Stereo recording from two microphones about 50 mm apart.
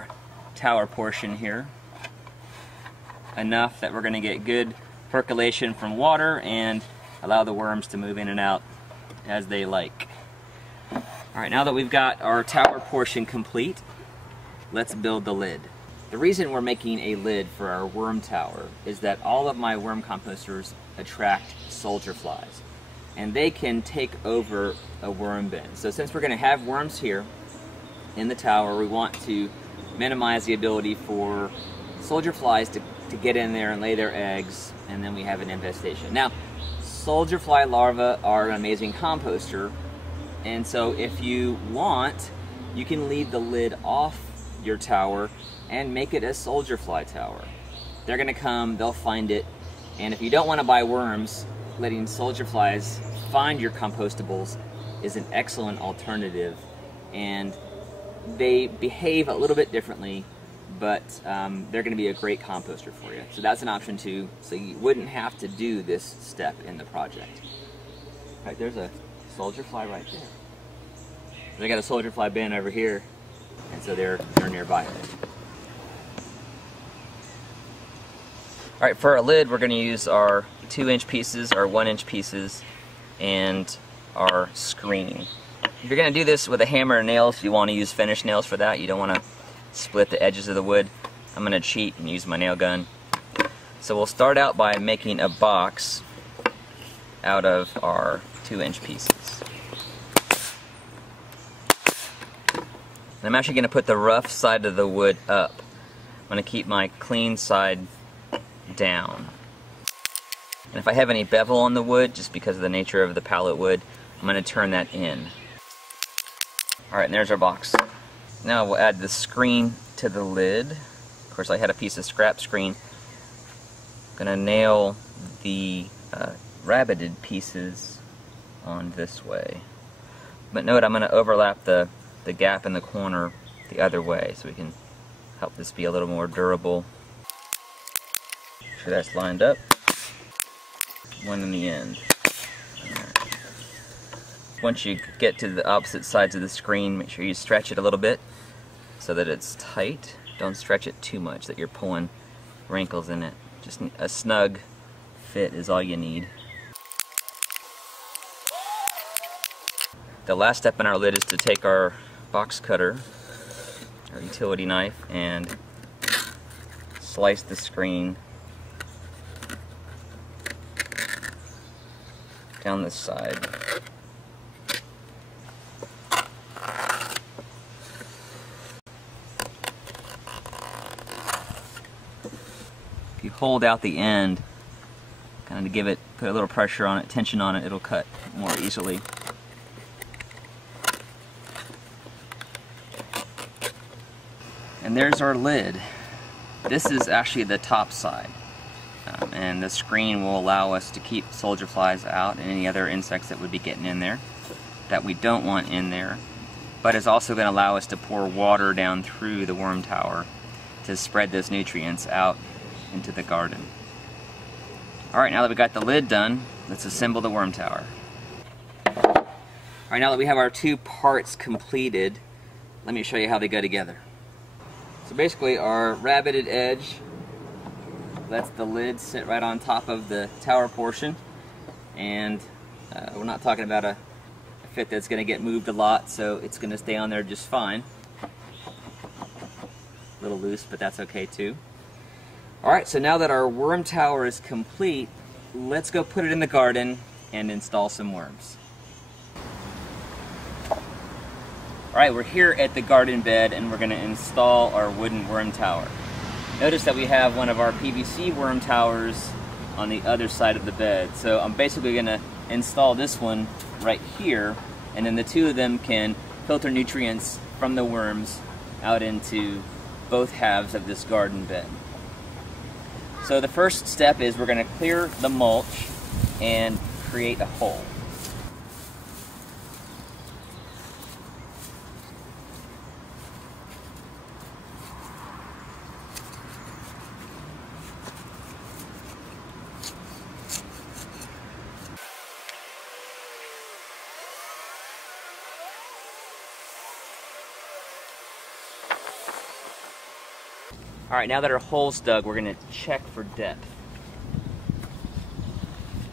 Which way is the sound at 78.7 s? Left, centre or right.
Centre.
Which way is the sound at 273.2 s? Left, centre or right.
Centre.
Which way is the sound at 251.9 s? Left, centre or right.
Centre.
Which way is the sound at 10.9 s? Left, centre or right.
Centre.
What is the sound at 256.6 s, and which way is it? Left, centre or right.
Speech, centre.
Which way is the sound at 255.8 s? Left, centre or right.
Centre.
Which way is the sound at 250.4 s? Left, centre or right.
Centre.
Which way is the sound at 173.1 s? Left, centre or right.
Centre.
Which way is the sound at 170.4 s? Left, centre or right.
Centre.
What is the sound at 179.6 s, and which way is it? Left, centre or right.
Vehicle, centre.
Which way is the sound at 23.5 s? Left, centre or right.
Centre.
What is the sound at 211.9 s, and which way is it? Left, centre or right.
Speech, centre.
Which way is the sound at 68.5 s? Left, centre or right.
Centre.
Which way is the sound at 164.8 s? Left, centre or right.
Centre.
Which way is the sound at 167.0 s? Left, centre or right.
Centre.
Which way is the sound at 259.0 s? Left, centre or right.
Centre.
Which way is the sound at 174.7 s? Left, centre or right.
Centre.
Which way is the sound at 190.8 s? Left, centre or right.
Centre.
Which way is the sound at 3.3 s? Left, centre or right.
Centre.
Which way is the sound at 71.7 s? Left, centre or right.
Centre.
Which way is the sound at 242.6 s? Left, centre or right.
Centre.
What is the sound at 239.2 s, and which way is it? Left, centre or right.
Train, centre.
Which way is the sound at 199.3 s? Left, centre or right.
Centre.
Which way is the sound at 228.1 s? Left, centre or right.
Centre.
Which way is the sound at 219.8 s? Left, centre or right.
Centre.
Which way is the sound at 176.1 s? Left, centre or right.
Centre.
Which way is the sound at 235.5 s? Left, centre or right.
Centre.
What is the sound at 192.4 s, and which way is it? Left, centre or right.
Scissors, centre.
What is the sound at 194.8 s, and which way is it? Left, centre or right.
Speech, centre.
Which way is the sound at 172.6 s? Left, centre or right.
Centre.